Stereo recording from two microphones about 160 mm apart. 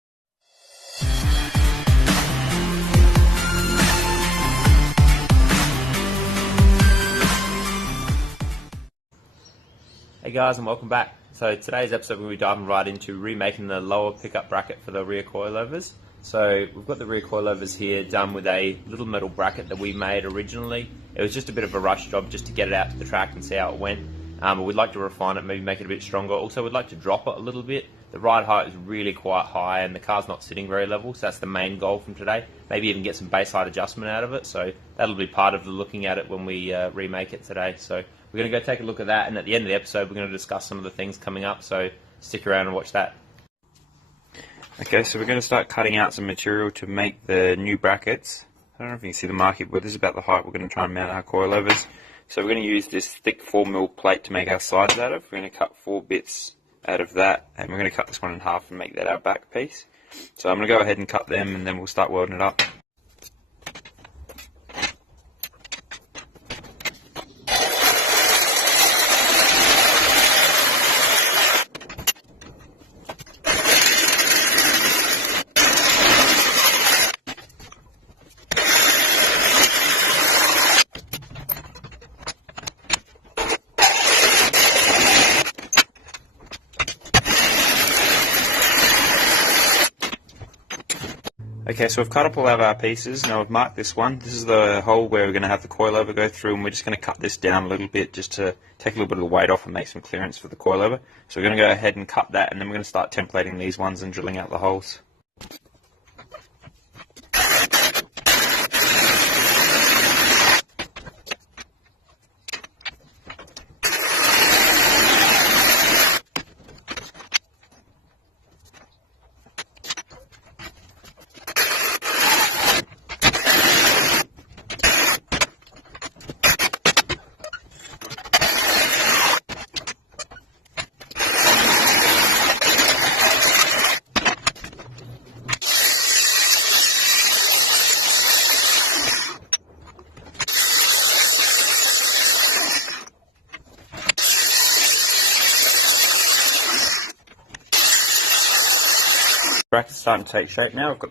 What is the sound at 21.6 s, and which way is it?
Speech, 10° right (ahead or behind).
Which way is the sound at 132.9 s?
20° right (ahead or behind).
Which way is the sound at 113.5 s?
20° right (ahead or behind).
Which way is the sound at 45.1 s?
5° right (ahead or behind).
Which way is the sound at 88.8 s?
15° right (ahead or behind).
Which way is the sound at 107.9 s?
20° right (ahead or behind).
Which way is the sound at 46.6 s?
10° right (ahead or behind).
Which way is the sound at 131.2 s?
20° right (ahead or behind).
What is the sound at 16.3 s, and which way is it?
Speech, 20° right (ahead or behind).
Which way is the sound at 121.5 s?
20° right (ahead or behind).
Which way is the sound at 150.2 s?
15° right (ahead or behind).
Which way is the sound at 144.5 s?
20° right (ahead or behind).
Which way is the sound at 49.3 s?
10° left (ahead or behind).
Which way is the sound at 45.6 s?
10° left (ahead or behind).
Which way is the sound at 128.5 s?
20° right (ahead or behind).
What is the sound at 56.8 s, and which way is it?
Speech, 5° left (ahead or behind).